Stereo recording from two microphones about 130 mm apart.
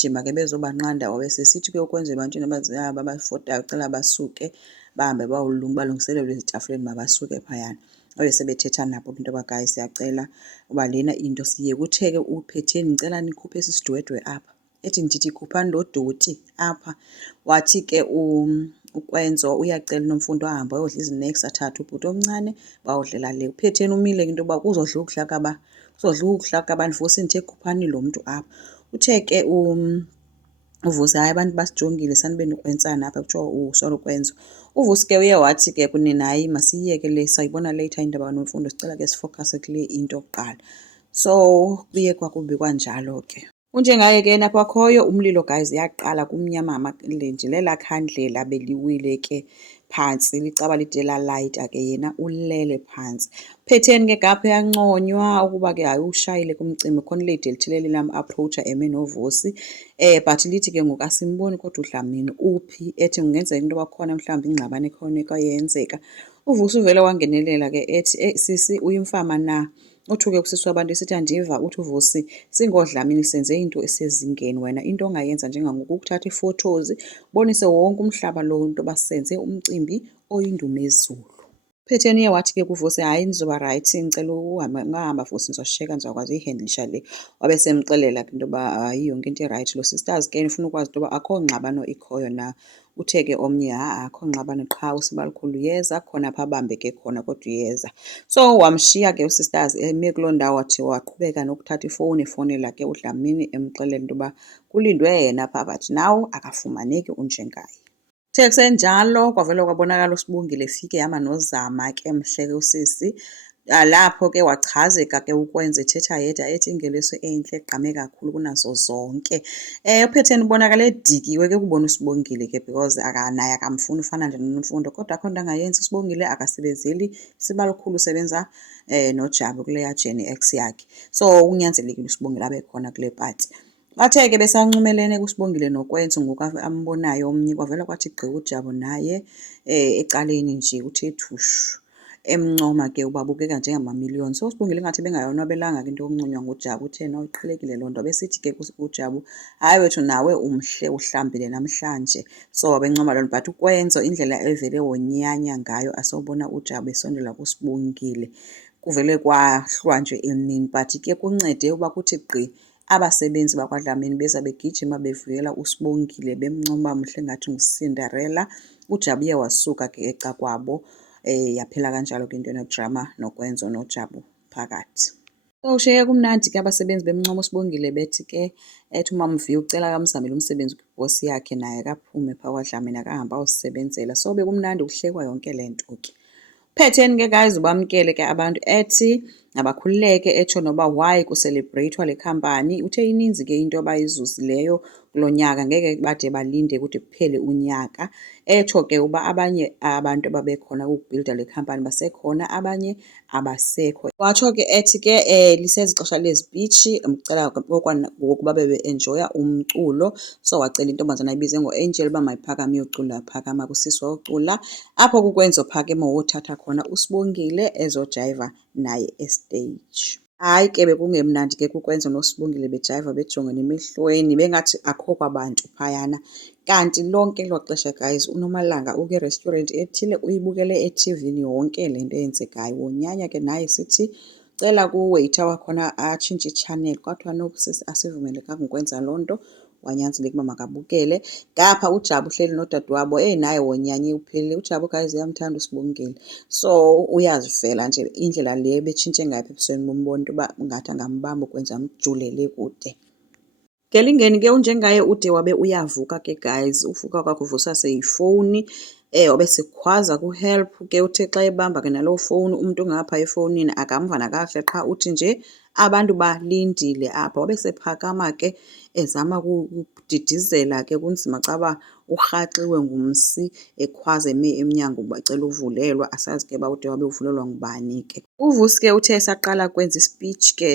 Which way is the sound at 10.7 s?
40° right (ahead or behind).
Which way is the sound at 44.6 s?
50° right (ahead or behind).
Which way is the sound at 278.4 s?
15° right (ahead or behind).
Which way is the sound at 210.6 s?
30° right (ahead or behind).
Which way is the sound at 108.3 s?
55° right (ahead or behind).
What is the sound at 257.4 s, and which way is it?
Speech, 35° right (ahead or behind).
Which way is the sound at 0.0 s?
45° right (ahead or behind).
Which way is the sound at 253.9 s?
40° right (ahead or behind).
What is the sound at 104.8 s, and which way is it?
Speech, 25° right (ahead or behind).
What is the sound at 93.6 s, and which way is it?
Speech, 30° right (ahead or behind).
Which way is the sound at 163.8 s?
45° right (ahead or behind).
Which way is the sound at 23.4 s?
40° right (ahead or behind).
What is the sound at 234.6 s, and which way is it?
Speech, 40° right (ahead or behind).